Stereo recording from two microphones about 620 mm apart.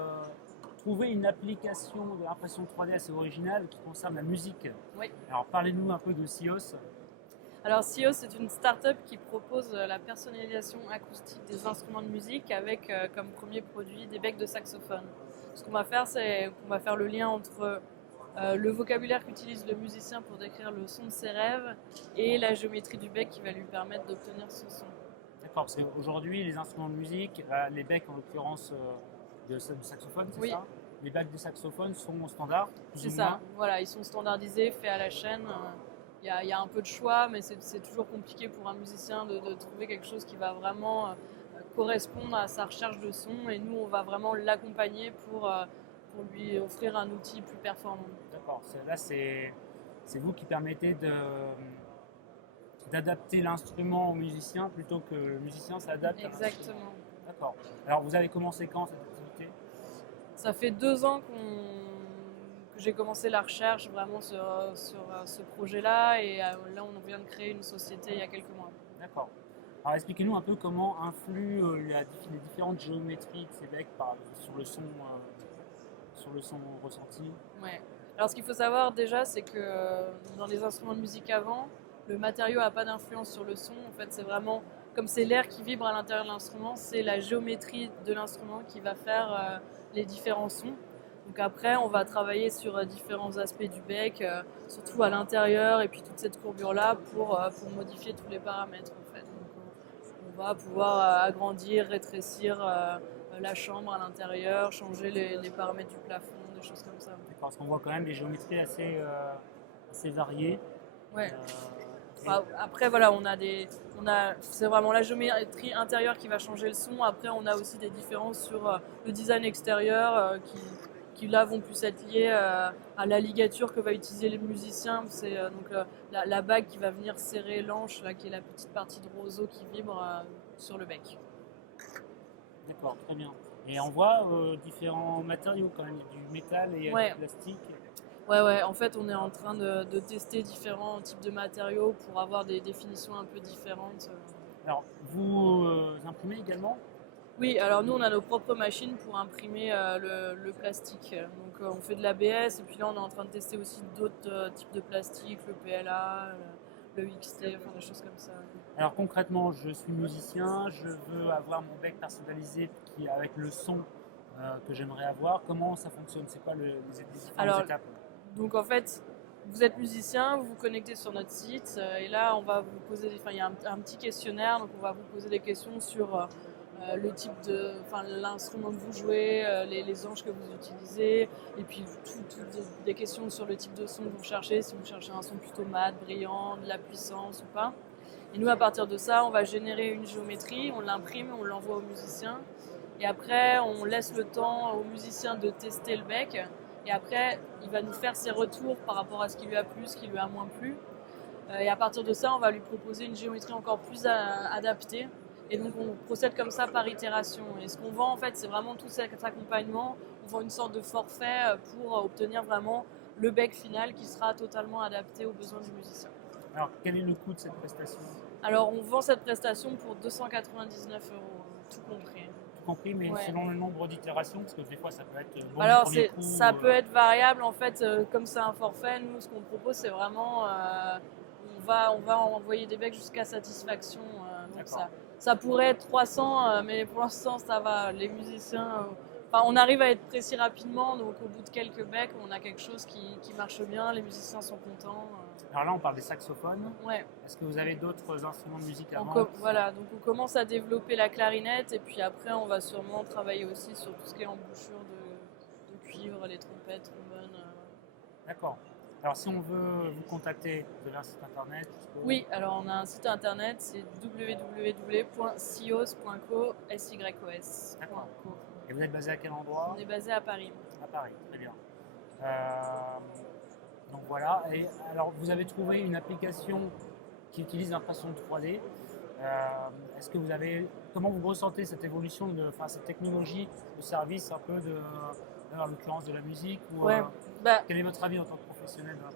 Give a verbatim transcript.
trouver une application de l'impression trois D assez originale qui concerne la musique. Oui. Alors parlez-nous un peu de Sios. Alors Sios, c'est une start-up qui propose la personnalisation acoustique des instruments de musique avec euh, comme premier produit des becs de saxophone. Ce qu'on va faire, c'est qu'on va faire le lien entre euh, le vocabulaire qu'utilise le musicien pour décrire le son de ses rêves et la géométrie du bec qui va lui permettre d'obtenir ce son. D'accord, parce qu'aujourd'hui, les instruments de musique, les becs en l'occurrence euh, de, de saxophone, c'est oui. ça ? Les becs de saxophone sont standards, plus ou moins. C'est ça, voilà, ils sont standardisés, faits à la chaîne. Il y, y a un peu de choix, mais c'est, c'est toujours compliqué pour un musicien de, de trouver quelque chose qui va vraiment euh, correspondre à sa recherche de son. Et nous, on va vraiment l'accompagner pour, euh, pour lui offrir un outil plus performant. D'accord. Là, c'est, c'est vous qui permettez de, d'adapter l'instrument au musicien plutôt que le musicien s'adapte. Exactement. D'accord. Alors, vous avez commencé quand cette activité ? Ça fait deux ans qu'on... J'ai commencé la recherche vraiment sur, sur ce projet-là et là on vient de créer une société il y a quelques mois. D'accord. Alors expliquez-nous un peu comment influent les différentes géométries de ces becs sur le son, sur le son ressenti. Ouais. Alors ce qu'il faut savoir déjà, c'est que dans les instruments de musique avant, le matériau n'a pas d'influence sur le son. En fait, c'est vraiment comme c'est l'air qui vibre à l'intérieur de l'instrument, c'est la géométrie de l'instrument qui va faire les différents sons. Donc après, on va travailler sur différents aspects du bec, euh, surtout à l'intérieur et puis toute cette courbure-là pour, euh, pour modifier tous les paramètres en fait. Donc, on va pouvoir euh, agrandir, rétrécir euh, la chambre à l'intérieur, changer les, les paramètres du plafond, des choses comme ça. Parce qu'on voit quand même des géométries assez, euh, assez variées. Ouais. Euh, bah, après, voilà, on a des, on a, c'est vraiment la géométrie intérieure qui va changer le son. Après, on a aussi des différences sur euh, le design extérieur euh, qui qui là vont plus être liés euh, à la ligature que va utiliser le musicien. C'est euh, donc euh, la, la bague qui va venir serrer l'anche, là, qui est la petite partie de roseau qui vibre euh, sur le bec. D'accord, très bien. Et on voit euh, différents matériaux quand même, du métal et ouais. du plastique. Ouais, ouais. En fait, on est en train de, de tester différents types de matériaux pour avoir des définitions un peu différentes. Alors, vous euh, imprimez également ? Oui, alors nous on a nos propres machines pour imprimer euh, le, le plastique. Donc euh, on fait de l'A B S et puis là on est en train de tester aussi d'autres euh, types de plastique, le P L A, le, le X T, enfin des choses comme ça. Alors concrètement, je suis musicien, je veux avoir mon bec personnalisé qui, avec le son euh, que j'aimerais avoir. Comment ça fonctionne ? C'est quoi le, les, les différentes alors, étapes ? Donc en fait, vous êtes musicien, vous vous connectez sur notre site euh, et là on va vous poser, enfin il y a un, un petit questionnaire, donc on va vous poser des questions sur euh, Euh, le type de, enfin l'instrument que vous jouez, euh, les, les anches que vous utilisez, et puis tout, tout des, des questions sur le type de son que vous cherchez, si vous cherchez un son plutôt mat, brillant, de la puissance ou pas. Et nous, à partir de ça, on va générer une géométrie, on l'imprime, on l'envoie au musicien, et après on laisse le temps au musicien de tester le bec, et après il va nous faire ses retours par rapport à ce qui lui a plu, ce qui lui a moins plu, euh, et à partir de ça, on va lui proposer une géométrie encore plus a, adaptée. Et donc on procède comme ça par itération. Et ce qu'on vend en fait, c'est vraiment tout cet accompagnement. On vend une sorte de forfait pour obtenir vraiment le bec final qui sera totalement adapté aux besoins du musicien. Alors quel est le coût de cette prestation ? Alors on vend cette prestation pour deux cent quatre-vingt-dix-neuf euros, tout compris. Tout compris, mais ouais. selon le nombre d'itérations, parce que des fois ça peut être bon. Alors c'est, coup, ça euh... peut être variable en fait, euh, comme c'est un forfait. Nous ce qu'on propose c'est vraiment, euh, on va on va envoyer des becs jusqu'à satisfaction. Euh, donc ça. Ça pourrait être trois cents, mais pour l'instant, ça va. Les musiciens, enfin, on arrive à être précis rapidement, donc au bout de quelques becs, on a quelque chose qui, qui marche bien, les musiciens sont contents. Alors là, on parle des saxophones. Ouais. Est-ce que vous avez d'autres instruments de musique avant ? com- Voilà, donc on commence à développer la clarinette, et puis après, on va sûrement travailler aussi sur tout ce qui est embouchure de, de cuivre, les trompettes, trombones. D'accord. Alors si on veut vous contacter, vous avez un site internet ? Oui, alors on a un site internet, c'est w w w point sios point co. D'accord. Et vous êtes basé à quel endroit ? On est basé à Paris. À Paris, très bien. Euh, donc voilà, et alors vous avez trouvé une application qui utilise l'impression trois D. Euh, est-ce que vous avez, comment vous ressentez cette évolution, de, enfin cette technologie au service un peu de, en l'occurrence de la musique ou, ouais. euh, bah, quel est votre avis en tant que professionnel de la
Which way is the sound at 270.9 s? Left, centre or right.
Left.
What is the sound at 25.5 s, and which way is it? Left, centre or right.
Speech, left.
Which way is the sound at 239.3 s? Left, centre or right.
Right.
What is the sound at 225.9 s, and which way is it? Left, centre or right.
Speech, right.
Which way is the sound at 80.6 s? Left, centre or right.
Right.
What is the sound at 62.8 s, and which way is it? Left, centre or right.
Speech, right.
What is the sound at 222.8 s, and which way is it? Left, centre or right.
Speech, left.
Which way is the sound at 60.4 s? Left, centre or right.
Right.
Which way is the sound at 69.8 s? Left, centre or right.
Left.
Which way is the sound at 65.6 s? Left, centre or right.
Right.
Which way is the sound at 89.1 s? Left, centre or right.
Right.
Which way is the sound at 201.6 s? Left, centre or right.
Right.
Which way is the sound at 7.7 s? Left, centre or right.
Right.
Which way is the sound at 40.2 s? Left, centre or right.
Right.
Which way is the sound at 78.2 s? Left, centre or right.
Right.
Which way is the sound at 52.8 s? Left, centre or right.
Left.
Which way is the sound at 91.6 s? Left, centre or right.
Right.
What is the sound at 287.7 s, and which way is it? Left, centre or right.
A man's voice, left.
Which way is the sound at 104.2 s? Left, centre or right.
Right.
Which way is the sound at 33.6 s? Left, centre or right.
Right.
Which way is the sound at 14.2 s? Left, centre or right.
Right.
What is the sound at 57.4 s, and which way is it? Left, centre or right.
Speech, left.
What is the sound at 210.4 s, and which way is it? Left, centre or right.
Speech, right.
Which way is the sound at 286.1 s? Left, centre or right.
Left.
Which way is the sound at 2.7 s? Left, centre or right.
Left.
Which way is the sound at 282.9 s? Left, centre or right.
Left.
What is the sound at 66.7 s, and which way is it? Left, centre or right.
Speech, right.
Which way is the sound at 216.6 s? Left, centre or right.
Left.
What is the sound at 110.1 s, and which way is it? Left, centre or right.
Speech, left.